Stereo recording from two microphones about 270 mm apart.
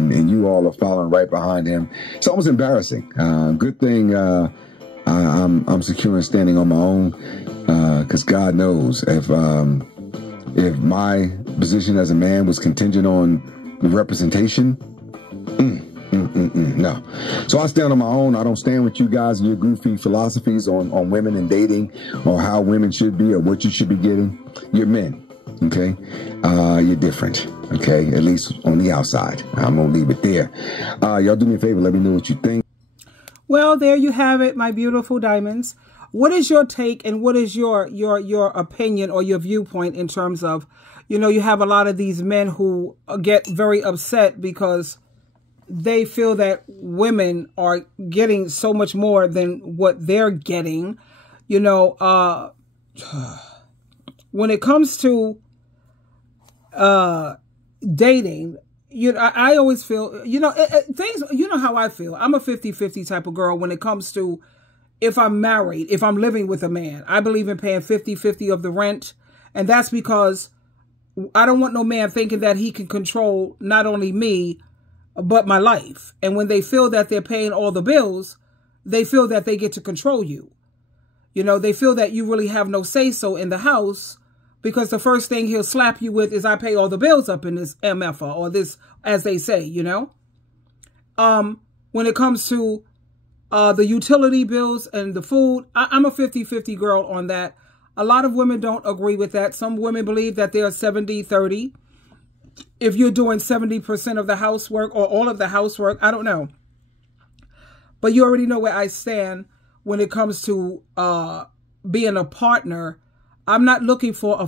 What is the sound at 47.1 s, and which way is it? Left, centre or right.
Speech, centre.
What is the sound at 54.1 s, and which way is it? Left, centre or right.
Speech, centre.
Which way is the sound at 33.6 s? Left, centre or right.
Centre.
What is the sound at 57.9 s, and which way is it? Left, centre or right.
Speech, centre.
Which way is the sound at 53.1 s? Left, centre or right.
Centre.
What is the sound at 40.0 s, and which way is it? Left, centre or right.
Speech, centre.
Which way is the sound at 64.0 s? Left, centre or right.
Centre.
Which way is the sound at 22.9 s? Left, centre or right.
Centre.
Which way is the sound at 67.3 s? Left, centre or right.
Centre.